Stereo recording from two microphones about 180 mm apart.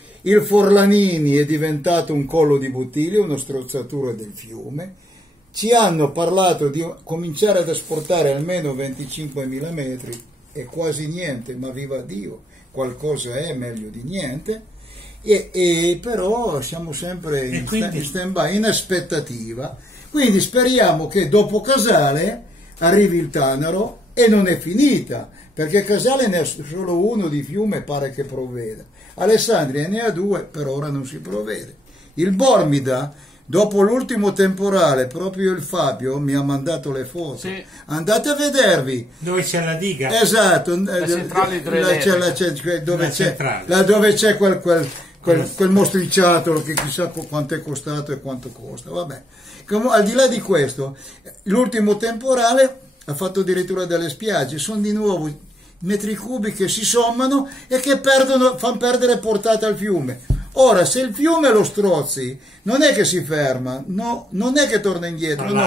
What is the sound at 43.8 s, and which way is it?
Speech, centre (ahead or behind).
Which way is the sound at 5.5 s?
25° right (ahead or behind).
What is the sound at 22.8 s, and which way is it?
Speech, 45° left (ahead or behind).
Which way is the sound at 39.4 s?
55° right (ahead or behind).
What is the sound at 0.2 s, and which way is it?
Speech, 5° right (ahead or behind).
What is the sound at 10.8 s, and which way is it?
A man's voice, 45° right (ahead or behind).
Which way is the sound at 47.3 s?
Centre (ahead or behind).